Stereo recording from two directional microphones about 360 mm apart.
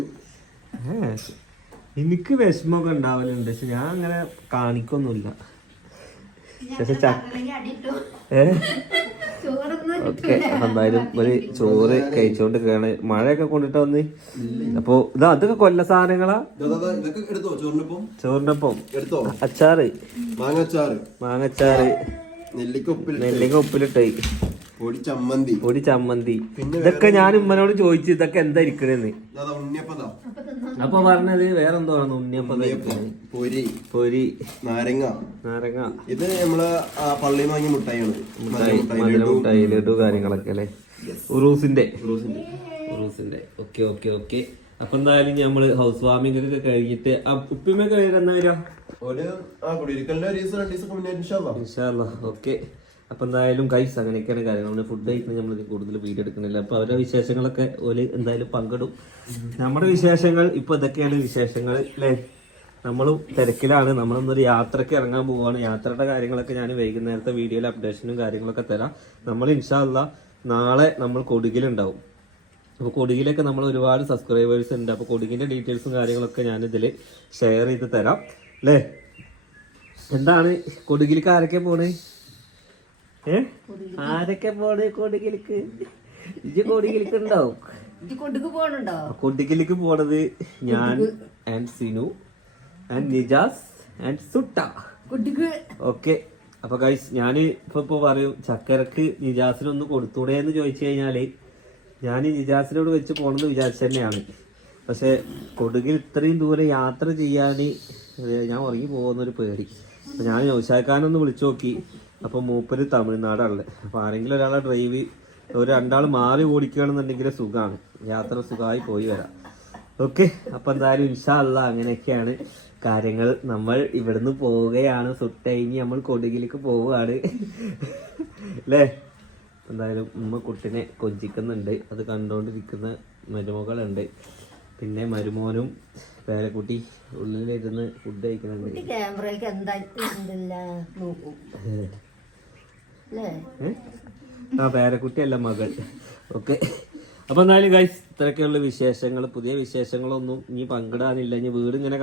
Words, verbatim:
എനിക്ക് വിഷമമൊക്കെ ഉണ്ടാവലുണ്ട്, പക്ഷെ ഞാൻ അങ്ങനെ കാണിക്കൊന്നുമില്ല. പക്ഷെ ഓക്കെ, എന്തായാലും ഒരു ചോറ് കഴിച്ചോണ്ട് കേണ്. മഴയൊക്കെ കൊണ്ടിട്ട് വന്ന് അപ്പൊ ഇതാ അതൊക്കെ കൊല്ല സാധനങ്ങളാ. ചോറിനൊപ്പം അച്ചാറ്, മാങ്ങച്ചാറ് മാങ്ങച്ചാറ് നെല്ലിക്ക ഉപ്പിലിട്ട് പൊടി ചമ്മന്തി പൊടി ചമ്മന്തി ഇതൊക്കെ ഞാൻ ഉമ്മനോട് ചോദിച്ചു ഇതൊക്കെ എന്താ ഇരിക്കണെന്ന്. അപ്പൊ പറഞ്ഞത് വേറെ എന്തോ ഉണ്ണിയപ്പം, പൊരി പൊരി നാരങ്ങ നാരങ്ങ ഇത് നമ്മള് പള്ളിയിൽ നിന്ന് വാങ്ങിയ മുട്ടായിയാണ്. മുട്ടായി ലഡു കാര്യങ്ങളൊക്കെ അല്ലെ, ഉറൂസിന്റെ ഉറൂസിന്റെ ഓക്കെ ഓക്കെ ഓക്കെ. അപ്പൊ എന്തായാലും നമ്മള് ഹൗസ് വാമിംഗ് ഒക്കെ കഴിഞ്ഞിട്ട് ഉപ്പിമൊക്കെ എന്നാ വരാ ഓക്കെ. അപ്പൊ എന്തായാലും ഗൈസ് അങ്ങനെയൊക്കെയാണ് കാര്യങ്ങൾ. നമ്മള് ഫുഡ് കഴിക്കുന്നത് നമ്മൾ കൂടുതൽ വീഡിയോ എടുക്കുന്നില്ല. അപ്പൊ അവരുടെ വിശേഷങ്ങളൊക്കെ ഓല് എന്തായാലും പങ്കിടും. നമ്മുടെ വിശേഷങ്ങൾ ഇപ്പൊ ഇതൊക്കെയാണ് വിശേഷങ്ങൾ അല്ലെ. നമ്മളും തിരക്കിലാണ്. നമ്മളൊന്നൊരു യാത്രക്ക് ഇറങ്ങാൻ പോവാണ്. യാത്രയുടെ കാര്യങ്ങളൊക്കെ ഞാൻ വൈകുന്നേരത്തെ വീഡിയോയിൽ അപ്ഡേഷനും കാര്യങ്ങളൊക്കെ തരാം. നമ്മൾ ഇൻഷാ അല്ലാ നാളെ നമ്മൾ കൊടുകിലുണ്ടാവും. അപ്പോൾ കൊടുകിലൊക്കെ നമ്മൾ ഒരുപാട് സബ്സ്ക്രൈബേഴ്സ് ഉണ്ട്. അപ്പോൾ കൊടുകിന്റെ ഡീറ്റെയിൽസും കാര്യങ്ങളൊക്കെ ഞാൻ ഇതിൽ ഷെയർ ചെയ്ത് തരാം അല്ലേ. എന്താണ് കൊടുകിലേക്ക് ആരൊക്കെ പോണേ? ഏ ആരൊക്കെ പോണേ കൊടുകിലേക്ക്? ഇജ്ജ് കൊടുകിലേക്ക് ഉണ്ടാവും. കൊടുകിലേക്ക് പോണത് ഞാൻ and Sinu and Nijas and സുട്ട. Okay. അപ്പൊ ഗൈസ് ഞാൻ ഇപ്പൊ ഇപ്പൊ പറയും ചക്കരക്ക് നിജാസിനൊന്ന് കൊടുത്തൂടെ എന്ന് ചോദിച്ചു കഴിഞ്ഞാല് ഞാൻ നിജാസിനോട് വെച്ച് പോണെന്ന് വിചാരിച്ചു തന്നെയാണ്. പക്ഷെ കൊടുകിൽ ഇത്രയും ദൂരം യാത്ര ചെയ്യാൻ ഞാൻ ഉറങ്ങി പോകുന്നൊരു പേടി. ഞാൻ നൗഷാദ് വിളിച്ചു നോക്കി. അപ്പൊ മൂപ്പര് തമിഴ്നാടാണല്ലേ. അപ്പൊ ആരെങ്കിലും ഒരാളെ ഡ്രൈവ് ഒരു രണ്ടാൾ മാറി ഓടിക്കുകയാണെന്നുണ്ടെങ്കിൽ സുഖമാണ്, യാത്ര സുഖമായി പോയി വരാം. ഓക്കെ. അപ്പൊ എന്തായാലും ഇൻഷാ അല്ലാ അങ്ങനെയൊക്കെയാണ് കാര്യങ്ങൾ. നമ്മൾ ഇവിടുന്ന് പോവുകയാണ്. സുട്ടയിഞ്ഞ് നമ്മൾ കൊടുകിലേക്ക് പോവുകയാണ് അല്ലേ. എന്തായാലും ഉമ്മ കുട്ടിനെ കൊഞ്ചിക്കുന്നുണ്ട്. അത് കണ്ടുകൊണ്ടിരിക്കുന്ന മരുമകളുണ്ട്. പിന്നെ മരുമോനും പേരക്കുട്ടി ഉള്ളിലിരുന്ന് ഫുഡ് കഴിക്കുന്നുണ്ട്. ആ പേരക്കുട്ടി അല്ല മകൾ. ഓക്കെ. അപ്പൊ എന്തായാലും ഗൈസ് ഇത്രയൊക്കെയുള്ള വിശേഷങ്ങൾ. പുതിയ വിശേഷങ്ങളൊന്നും ഇനി പങ്കിടാനില്ല. ഇനി വീട് ഇങ്ങനെ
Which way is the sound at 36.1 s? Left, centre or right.
Centre.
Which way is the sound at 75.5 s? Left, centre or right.
Centre.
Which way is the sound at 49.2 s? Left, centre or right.
Centre.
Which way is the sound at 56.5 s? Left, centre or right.
Centre.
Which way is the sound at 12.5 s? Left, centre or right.
Right.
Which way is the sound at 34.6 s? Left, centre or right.
Left.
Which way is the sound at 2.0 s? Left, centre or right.
Centre.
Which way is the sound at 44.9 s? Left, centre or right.
Centre.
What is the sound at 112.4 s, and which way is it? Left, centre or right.
Speech, right.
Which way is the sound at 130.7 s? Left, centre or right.
Centre.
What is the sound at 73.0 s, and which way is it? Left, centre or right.
A man's voice, centre.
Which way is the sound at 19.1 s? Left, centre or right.
Centre.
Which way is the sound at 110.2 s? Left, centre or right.
Centre.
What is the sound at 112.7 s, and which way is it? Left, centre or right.
Speech, centre.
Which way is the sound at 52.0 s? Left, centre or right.
Right.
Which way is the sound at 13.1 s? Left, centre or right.
Centre.